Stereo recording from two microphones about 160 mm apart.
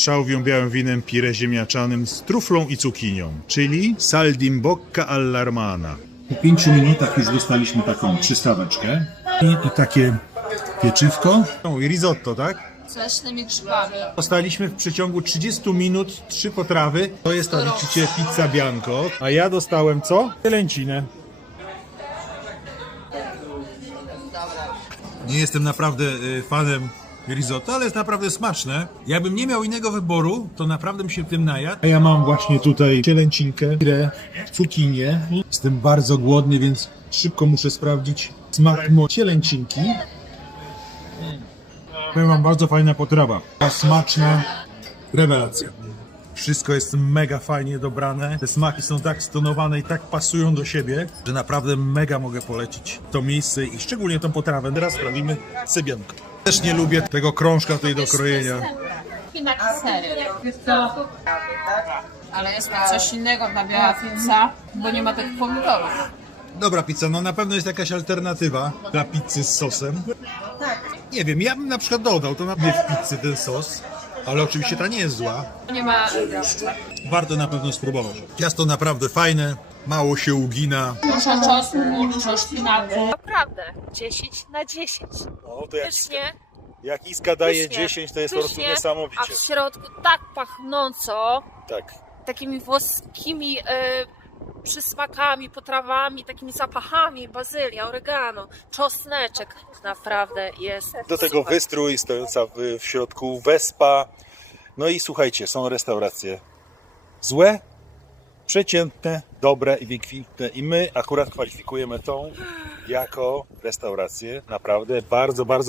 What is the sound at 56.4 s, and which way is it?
Speech, centre (ahead or behind).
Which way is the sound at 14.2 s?
10° right (ahead or behind).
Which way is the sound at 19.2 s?
10° right (ahead or behind).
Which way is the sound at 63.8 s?
25° right (ahead or behind).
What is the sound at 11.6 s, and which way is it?
Speech, centre (ahead or behind).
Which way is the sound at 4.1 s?
10° right (ahead or behind).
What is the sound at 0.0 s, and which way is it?
Speech, centre (ahead or behind).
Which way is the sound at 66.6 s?
5° right (ahead or behind).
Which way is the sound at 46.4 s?
Centre (ahead or behind).